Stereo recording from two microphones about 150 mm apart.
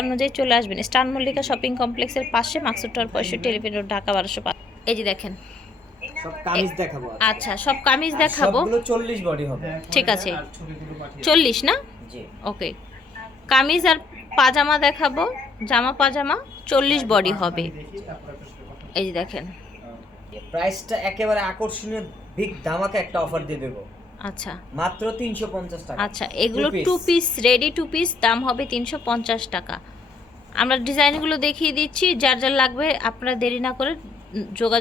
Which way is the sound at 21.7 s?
10° left (ahead or behind).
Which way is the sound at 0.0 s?
Centre (ahead or behind).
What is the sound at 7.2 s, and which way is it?
A woman's voice, 10° left (ahead or behind).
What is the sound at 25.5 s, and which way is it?
A woman's voice, centre (ahead or behind).